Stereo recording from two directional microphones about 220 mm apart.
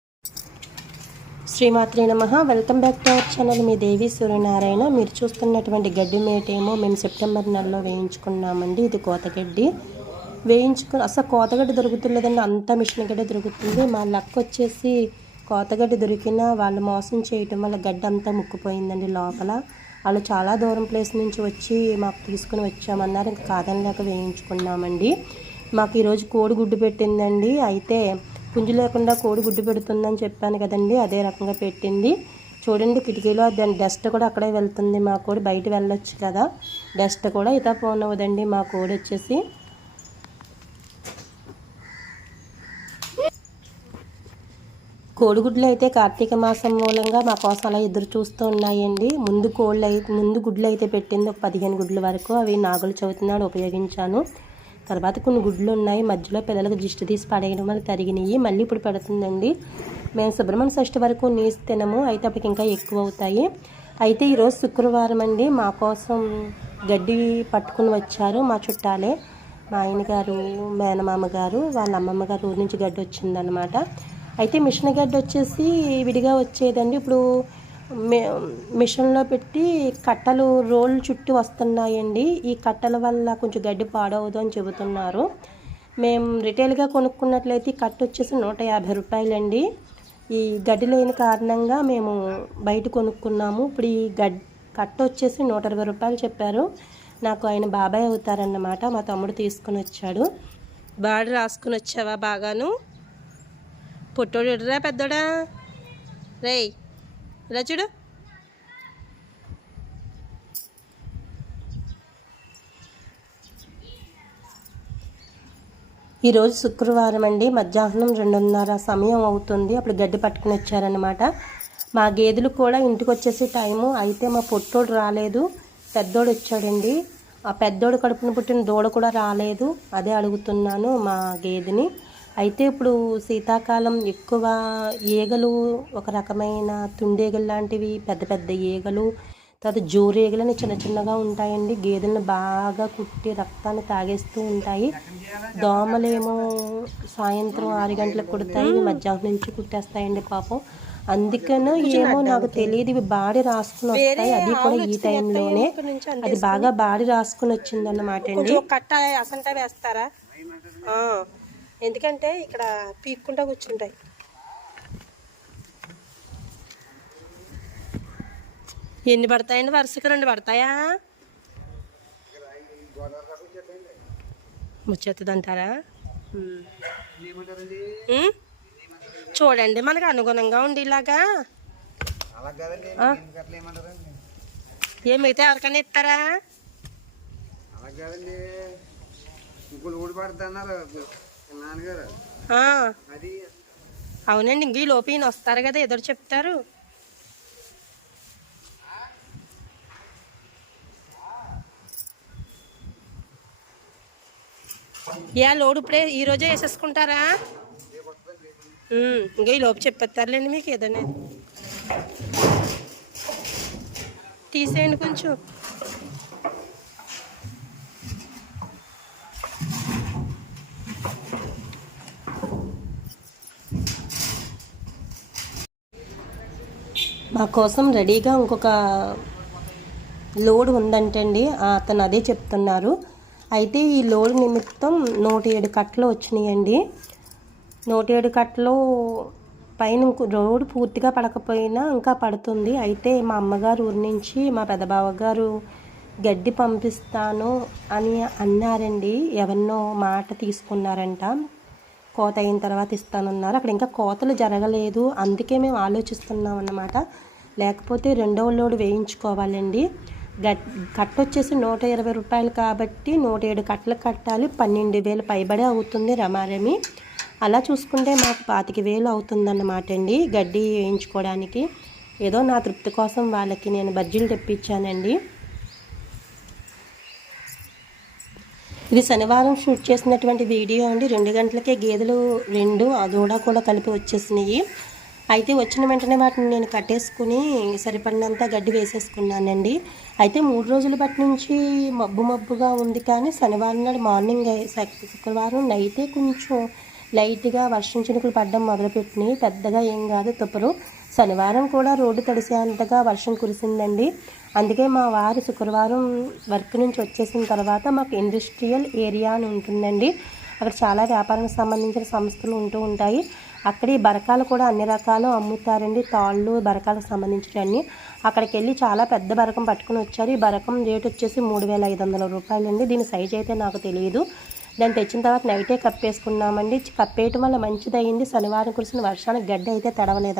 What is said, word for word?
శ్రీమాత్రే నమః. Welcome back to our channel. మీ దేవి సూర్యనారాయణ. మీరు చూస్తున్నటువంటి గడ్డి మేటేమో మేము సెప్టెంబర్ నెలలో వేయించుకున్నామండి. ఇది కోతగడ్డి వేయించుకుని అసలు కోతగడ్డి దొరుకుతులేదండి, అంతా మిషన్ గడ్డి దొరుకుతుంది. మా లక్ వచ్చేసి కోతగడ్డి దొరికినా వాళ్ళు మోసం చేయటం వల్ల గడ్డి అంతా ముక్కుపోయిందండి లోపల. వాళ్ళు చాలా దూరం ప్లేస్ నుంచి వచ్చి మాకు తీసుకుని వచ్చామన్నారు. ఇంకా కాదనలేక వేయించుకున్నామండి. మాకు ఈరోజు కోడి గుడ్డు పెట్టిందండి. అయితే పుంజు లేకుండా కోడి గుడ్డు పెడుతుందని చెప్పాను కదండి, అదే రకంగా పెట్టింది. చూడండి కిటికీలో దాని డస్ట్ కూడా అక్కడే వెళ్తుంది. మా కోడి బయట వెళ్ళొచ్చు కదా, డస్ట్ కూడా ఇత పోనవదండి. మా కోడి వచ్చేసి కోడిగుడ్లు అయితే కార్తీక మాసం మూలంగా మా కోసం అలా ఎదురు చూస్తూ ఉన్నాయండి. ముందు కోళ్ళు అయితే ముందు గుడ్లు అయితే పెట్టింది ఒక పదిహేను గుడ్ల వరకు. అవి నాగుల చవితి నాడు ఉపయోగించాను. తర్వాత కొన్ని గుడ్లు ఉన్నాయి, మధ్యలో పిల్లలకు దిష్టి తీసి పడేయడం వల్ల తరిగినాయి. మళ్ళీ ఇప్పుడు పెడుతుందండి. మేము సుబ్రహ్మణ్య షష్ఠి వరకు నీసు తినము, అయితే అప్పటికి ఇంకా ఎక్కువ అవుతాయి. అయితే ఈరోజు శుక్రవారం అండి. మా కోసం గడ్డి పట్టుకుని వచ్చారు మా చుట్టాలే. మా ఆయన గారు, మేనమామ గారు, వాళ్ళ అమ్మమ్మ గారు ఊరి నుంచి గడ్డి వచ్చిందనమాట. అయితే మిషన్ గడ్డి వచ్చేసి విడిగా వచ్చేదండి. ఇప్పుడు మిషన్లో పెట్టి కట్టలు రోల్ చుట్టూ వస్తున్నాయండి. ఈ కట్టల వల్ల కొంచెం గడ్డి పాడవదు అని చెబుతున్నారు. మేము రిటైల్గా కొనుక్కున్నట్లయితే ఈ కట్ట వచ్చేసి నూట యాభై రూపాయలండి. ఈ గడ్డి లేని కారణంగా మేము బయట కొనుక్కున్నాము. ఇప్పుడు ఈ గడ్ కట్ట వచ్చేసి నూట ఇరవై రూపాయలు చెప్పారు. నాకు ఆయన బాబాయ్ అవుతారన్నమాట. మా తమ్ముడు తీసుకుని వచ్చాడు. బాగా రాసుకుని వచ్చావా బాగాను? పొట్టోడు రా పెద్దోడా, రేయ్ ఇలా చూడు. ఈరోజు శుక్రవారం అండి. మధ్యాహ్నం రెండున్నర సమయం అవుతుంది. అప్పుడు గడ్డి పట్టుకుని వచ్చారనమాట. మా గేదెలు కూడా ఇంటికి వచ్చేసి టైము. అయితే మా పొట్టోడు రాలేదు, పెద్దోడు వచ్చాడండి. ఆ పెద్దోడు కడుపున పుట్టిన దూడ కూడా రాలేదు. అదే అడుగుతున్నాను మా గేదెని. అయితే ఇప్పుడు శీతాకాలం ఎక్కువ ఈగలు, ఒక రకమైన తుండేగలు లాంటివి, పెద్ద పెద్ద ఈగలు, తర్వాత జోరేగలని చిన్న చిన్నగా ఉంటాయండి. గేదెలను బాగా కుట్టి రక్తాన్ని తాగేస్తూ ఉంటాయి. దోమలేమో సాయంత్రం ఆరు గంటలకు కుడతాయి, మధ్యాహ్నం నుంచి కుట్టేస్తాయండి పాపం. అందుకనే ఏమో నాకు తెలియదు, ఇవి బాడీ రాసుకుని వస్తాయి. అది కూడా ఈ టైంలోనే అది బాగా బాడీ రాసుకుని వచ్చిందన్నమాట అండి. కట్ట అసంట వేస్తారా? ఎందుకంటే ఇక్కడ పీక్కుంటా కూర్చుంటాయి. ఎన్ని పడతాయండి వరుసకి? రెండు పడతాయా? ముచ్చెత్తది అంటారా? చూడండి మనకు అనుగుణంగా ఉండి ఇలాగా. ఏ మిగతా ఎవరికైనా ఇస్తారా? అవునండి, ఇంక ఈ లోపు ఈయన వస్తారు కదా, ఎదురు చెప్తారు. యా లోడు ఇప్పుడే ఈరోజే వేసేసుకుంటారా? ఇంకా ఈ లోపు చెప్పేస్తారులేండి మీకు ఏదైనా. తీసేయండి కొంచెం. మా కోసం రెడీగా ఇంకొక లోడ్ ఉందంటే అండి, అతను అదే చెప్తున్నారు. అయితే ఈ లోడ్ నిమిత్తం నూట ఏడు కట్టలు వచ్చినాయండి. నూట ఏడు కట్టలు పైన రోడ్ పూర్తిగా పడకపోయినా ఇంకా పడుతుంది. అయితే మా అమ్మగారు ఊరి నుంచి మా పెద్దబావ గారు గడ్డి పంపిస్తాను అని అన్నారండి. ఎవరినో మాట తీసుకున్నారంట, కోత అయిన తర్వాత ఇస్తానన్నారు. అక్కడ ఇంకా కోతలు జరగలేదు, అందుకే మేము ఆలోచిస్తున్నాం అన్నమాట. లేకపోతే రెండవ లోడ్ వేయించుకోవాలండి. గట్ కట్ట వచ్చేసి నూట ఇరవై రూపాయలు కాబట్టి నూట ఏడు కట్టలు కట్టాలి. పన్నెండు వేలు పైబడే అవుతుంది రమారమి. అలా చూసుకుంటే మాకు పాతిక వేలు అవుతుందన్నమాట అండి గడ్డి వేయించుకోవడానికి. ఏదో నా తృప్తి కోసం వాళ్ళకి నేను బజ్జీలు తెప్పించానండి. ఇది శనివారం షూట్ చేసినటువంటి వీడియో అండి. రెండు గంటలకే గేదెలు రెండు దూడ కూడా కలిపి వచ్చేసినాయి. అయితే వచ్చిన వెంటనే వాటిని నేను కట్టేసుకుని సరిపడినంత గడ్డి వేసేసుకున్నానండి. అయితే మూడు రోజుల బట్టి నుంచి మబ్బు మబ్బుగా ఉంది, కానీ శనివారం నాడు మార్నింగ్ శుక్రవారం నైటే కొంచెం లైట్గా వర్షం చినుకులు పడడం మొదలుపెట్టినాయి. పెద్దగా ఏం కాదు తుప్పరు. శనివారం కూడా రోడ్డు తడిసేంతగా వర్షం కురిసిందండి. అందుకే మా వారు శుక్రవారం వర్క్ నుంచి వచ్చేసిన తర్వాత మాకు ఇండస్ట్రియల్ ఏరియా అని ఉంటుందండి. అక్కడ చాలా వ్యాపారానికి సంబంధించిన సంస్థలు ఉంటూ ఉంటాయి. అక్కడ ఈ బరకాలు కూడా అన్ని రకాలు అమ్ముతారండి. తాళ్ళు బరకాలకు సంబంధించినవన్నీ. అక్కడికి వెళ్ళి చాలా పెద్ద బరకం పట్టుకుని వచ్చారు. ఈ బరకం రేట్ వచ్చేసి మూడు వేల ఐదు వందల రూపాయలు అండి. దీని సైజ్ అయితే నాకు తెలియదు. దాన్ని తెచ్చిన తర్వాత నైటే కప్పేసుకున్నామండి. కప్పేయటం వల్ల మంచిదయ్యింది. శనివారం కురిసిన వర్షానికి గడ్డి అయితే తడవలేదు.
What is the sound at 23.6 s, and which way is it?
A woman's voice, 15° right (ahead or behind).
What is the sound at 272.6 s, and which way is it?
A woman's voice, 10° left (ahead or behind).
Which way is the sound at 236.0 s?
5° right (ahead or behind).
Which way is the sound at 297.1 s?
20° right (ahead or behind).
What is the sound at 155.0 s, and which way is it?
Speech, 10° left (ahead or behind).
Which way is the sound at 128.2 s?
5° left (ahead or behind).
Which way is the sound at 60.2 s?
10° right (ahead or behind).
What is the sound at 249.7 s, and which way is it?
Speech, 5° left (ahead or behind).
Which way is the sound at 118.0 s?
15° right (ahead or behind).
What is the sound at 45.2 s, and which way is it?
A woman's voice, 15° right (ahead or behind).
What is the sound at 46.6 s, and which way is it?
Speech, 5° left (ahead or behind).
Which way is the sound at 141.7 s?
10° right (ahead or behind).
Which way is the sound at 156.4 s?
Centre (ahead or behind).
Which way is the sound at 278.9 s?
25° right (ahead or behind).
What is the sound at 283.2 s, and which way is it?
Speech, 30° right (ahead or behind).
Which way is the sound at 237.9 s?
10° right (ahead or behind).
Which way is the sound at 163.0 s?
15° right (ahead or behind).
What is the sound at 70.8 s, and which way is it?
A woman's voice, 10° right (ahead or behind).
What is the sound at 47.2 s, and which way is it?
A woman's voice, 15° right (ahead or behind).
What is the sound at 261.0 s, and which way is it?
A woman's voice, 5° right (ahead or behind).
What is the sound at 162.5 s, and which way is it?
A woman's voice, 30° right (ahead or behind).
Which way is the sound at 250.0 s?
10° right (ahead or behind).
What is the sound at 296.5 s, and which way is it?
Speech, 5° right (ahead or behind).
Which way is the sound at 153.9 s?
15° right (ahead or behind).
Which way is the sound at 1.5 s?
30° right (ahead or behind).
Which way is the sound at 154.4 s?
25° right (ahead or behind).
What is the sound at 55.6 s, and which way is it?
A woman's voice, 10° right (ahead or behind).